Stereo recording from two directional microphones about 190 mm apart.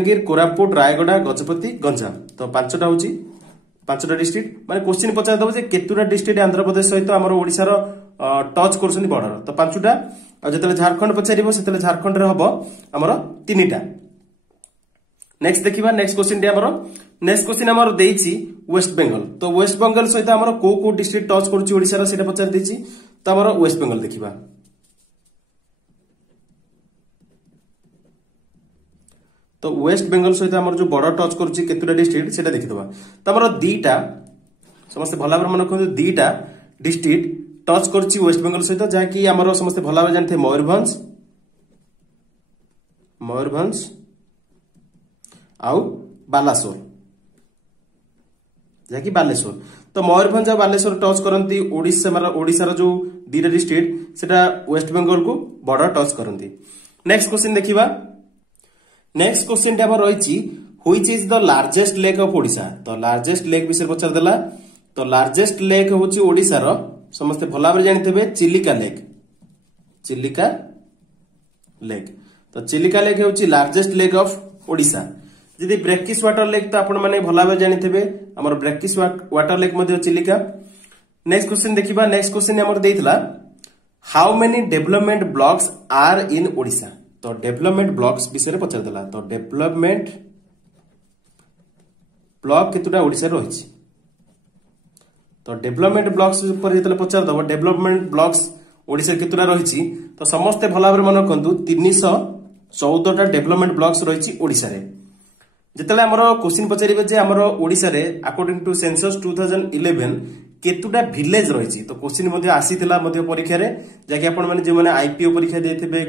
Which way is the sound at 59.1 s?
25° right (ahead or behind).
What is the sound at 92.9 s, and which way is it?
A man's voice, 25° right (ahead or behind).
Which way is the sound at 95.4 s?
20° right (ahead or behind).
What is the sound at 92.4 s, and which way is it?
A man's voice, 25° right (ahead or behind).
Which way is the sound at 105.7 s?
15° right (ahead or behind).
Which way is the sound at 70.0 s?
25° right (ahead or behind).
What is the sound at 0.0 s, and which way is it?
Speech, 20° right (ahead or behind).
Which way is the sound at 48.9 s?
15° right (ahead or behind).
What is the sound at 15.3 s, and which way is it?
Speech, 10° right (ahead or behind).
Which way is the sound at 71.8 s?
20° right (ahead or behind).